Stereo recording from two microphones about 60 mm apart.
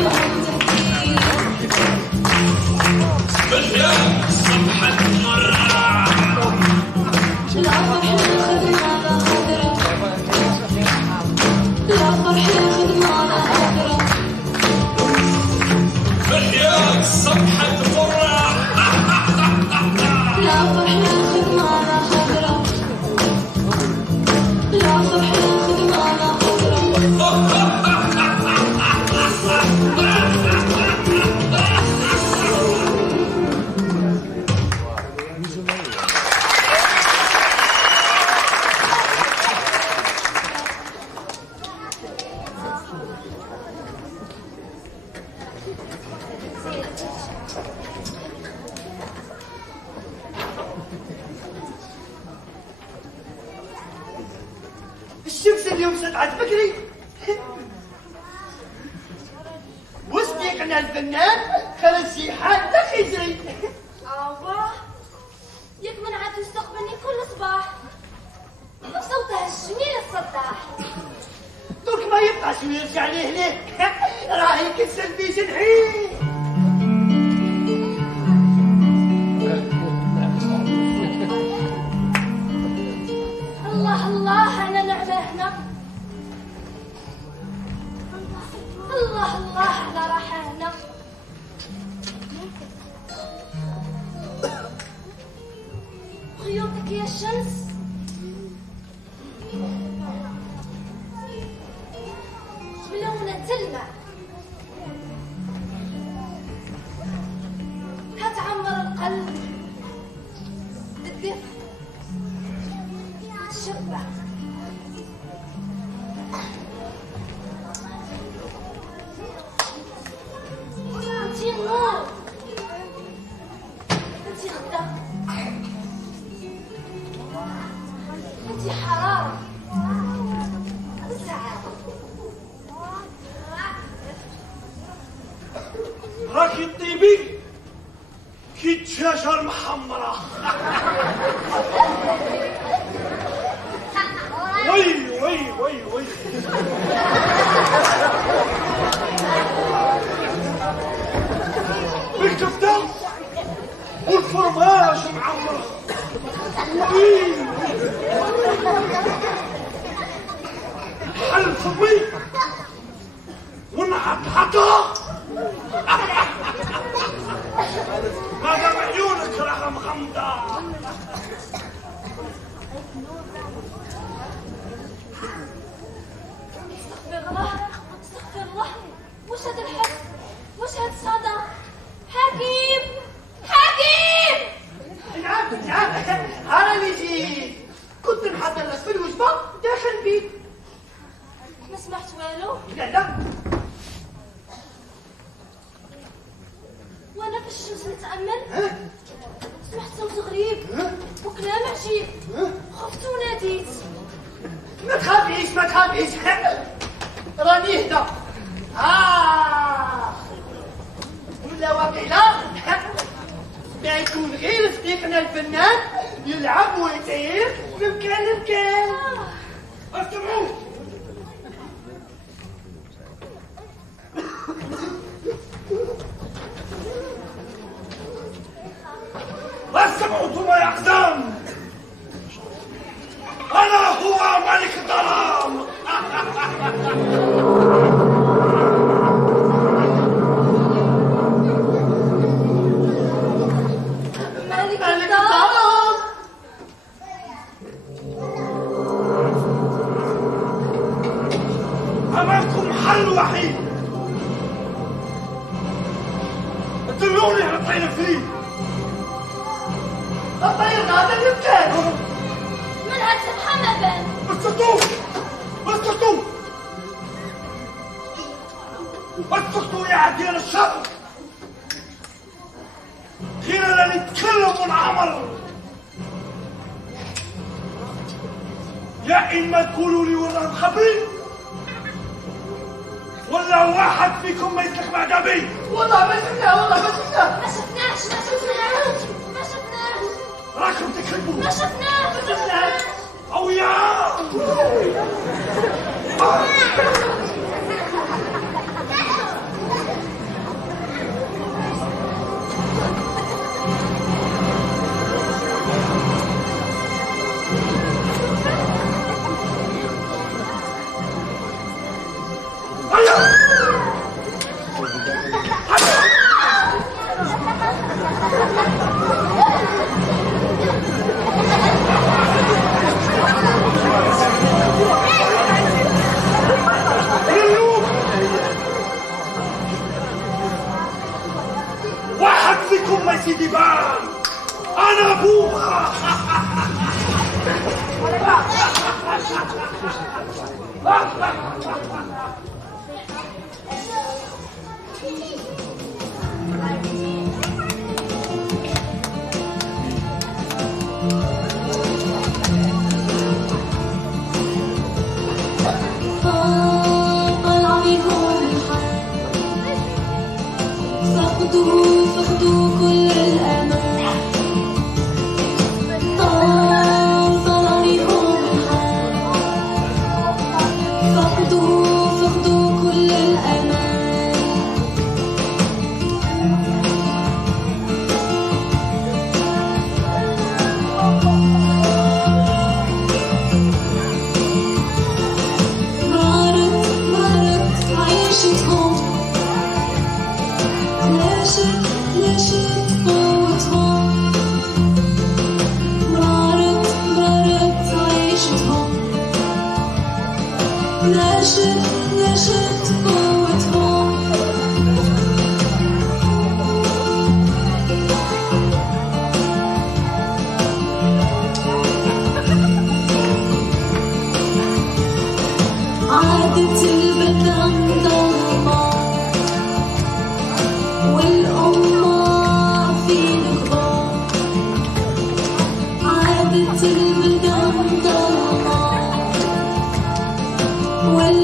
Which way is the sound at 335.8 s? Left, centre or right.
Centre.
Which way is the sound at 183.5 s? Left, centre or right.
Centre.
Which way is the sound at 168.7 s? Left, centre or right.
Centre.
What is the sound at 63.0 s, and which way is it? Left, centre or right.
A woman's voice, right.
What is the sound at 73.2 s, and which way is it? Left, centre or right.
Speech, centre.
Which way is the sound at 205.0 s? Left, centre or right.
Centre.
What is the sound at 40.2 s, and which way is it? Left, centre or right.
Applause, left.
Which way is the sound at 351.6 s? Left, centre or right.
Centre.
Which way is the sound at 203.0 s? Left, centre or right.
Centre.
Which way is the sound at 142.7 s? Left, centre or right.
Centre.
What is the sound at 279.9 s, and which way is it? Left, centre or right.
A man's voice, centre.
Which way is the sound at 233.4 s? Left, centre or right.
Centre.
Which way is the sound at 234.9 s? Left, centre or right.
Centre.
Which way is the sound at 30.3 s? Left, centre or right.
Left.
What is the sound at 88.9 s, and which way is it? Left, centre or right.
Children playing, centre.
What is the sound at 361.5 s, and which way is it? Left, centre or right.
Music, centre.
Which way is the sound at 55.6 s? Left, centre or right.
Right.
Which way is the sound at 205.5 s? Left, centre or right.
Centre.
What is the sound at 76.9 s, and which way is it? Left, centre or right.
Music, centre.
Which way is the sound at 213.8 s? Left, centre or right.
Centre.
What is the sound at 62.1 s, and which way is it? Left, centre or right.
Chuckle, centre.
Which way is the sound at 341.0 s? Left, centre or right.
Centre.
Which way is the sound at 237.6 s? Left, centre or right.
Centre.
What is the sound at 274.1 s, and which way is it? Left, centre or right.
A man's voice, centre.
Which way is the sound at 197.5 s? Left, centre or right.
Centre.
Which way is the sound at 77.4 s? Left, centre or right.
Left.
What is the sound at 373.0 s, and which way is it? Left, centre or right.
Music, centre.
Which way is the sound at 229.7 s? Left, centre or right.
Centre.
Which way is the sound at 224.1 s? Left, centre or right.
Centre.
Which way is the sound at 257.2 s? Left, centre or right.
Centre.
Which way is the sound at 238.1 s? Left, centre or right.
Centre.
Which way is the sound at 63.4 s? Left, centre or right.
Centre.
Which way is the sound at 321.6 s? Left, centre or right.
Centre.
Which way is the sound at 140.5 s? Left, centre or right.
Centre.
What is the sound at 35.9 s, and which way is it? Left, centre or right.
Applause, centre.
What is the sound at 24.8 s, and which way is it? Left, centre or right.
Music, right.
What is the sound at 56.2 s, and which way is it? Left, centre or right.
A man's voice, centre.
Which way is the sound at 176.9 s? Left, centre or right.
Centre.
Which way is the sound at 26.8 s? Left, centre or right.
Centre.